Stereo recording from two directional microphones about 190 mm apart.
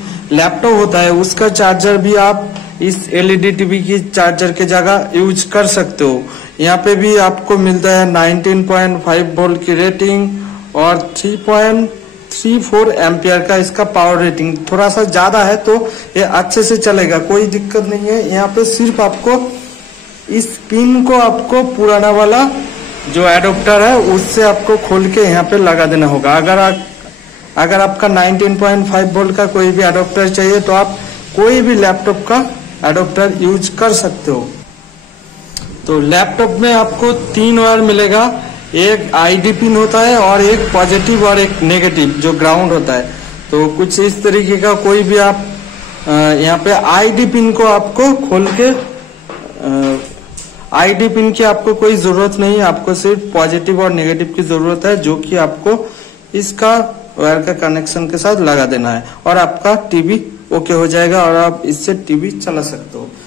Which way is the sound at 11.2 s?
20° left (ahead or behind).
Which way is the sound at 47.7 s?
Centre (ahead or behind).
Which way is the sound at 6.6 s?
15° left (ahead or behind).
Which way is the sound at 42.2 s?
10° left (ahead or behind).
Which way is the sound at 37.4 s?
25° left (ahead or behind).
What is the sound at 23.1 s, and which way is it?
Speech, centre (ahead or behind).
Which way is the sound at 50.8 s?
15° left (ahead or behind).